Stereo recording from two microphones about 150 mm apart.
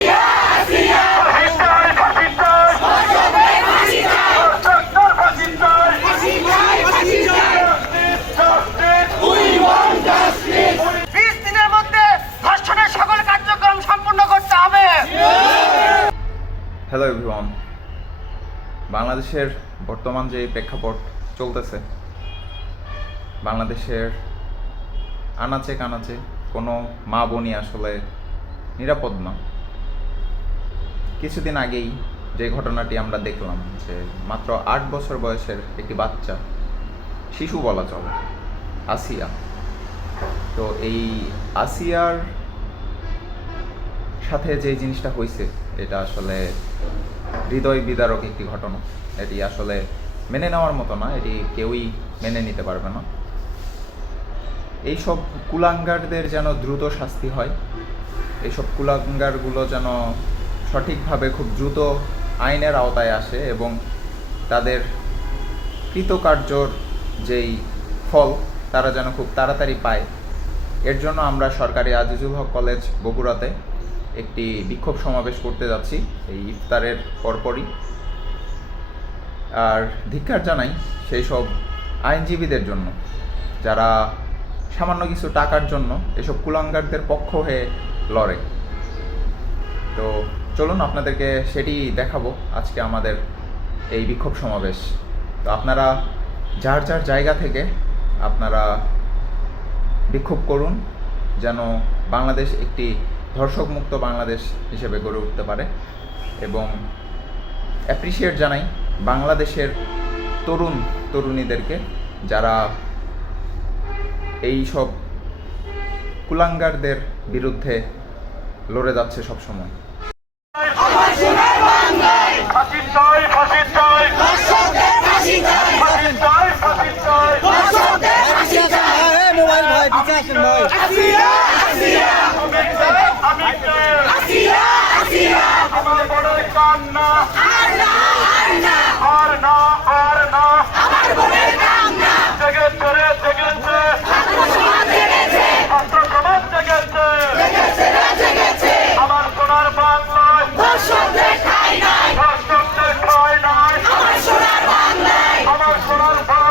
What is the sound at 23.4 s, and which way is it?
Speech, 15° right (ahead or behind).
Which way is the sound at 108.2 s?
20° right (ahead or behind).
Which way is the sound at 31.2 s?
15° right (ahead or behind).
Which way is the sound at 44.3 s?
10° right (ahead or behind).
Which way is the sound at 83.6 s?
20° right (ahead or behind).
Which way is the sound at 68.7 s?
20° right (ahead or behind).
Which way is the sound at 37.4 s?
20° right (ahead or behind).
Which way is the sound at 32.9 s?
20° right (ahead or behind).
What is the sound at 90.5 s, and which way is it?
Speech, 20° right (ahead or behind).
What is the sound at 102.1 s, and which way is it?
Speech, 20° right (ahead or behind).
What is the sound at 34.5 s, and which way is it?
Speech, 20° right (ahead or behind).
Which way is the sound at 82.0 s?
20° right (ahead or behind).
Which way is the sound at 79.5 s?
15° right (ahead or behind).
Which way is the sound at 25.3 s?
15° right (ahead or behind).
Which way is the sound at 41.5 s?
15° right (ahead or behind).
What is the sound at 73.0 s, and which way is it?
A man's voice, 25° right (ahead or behind).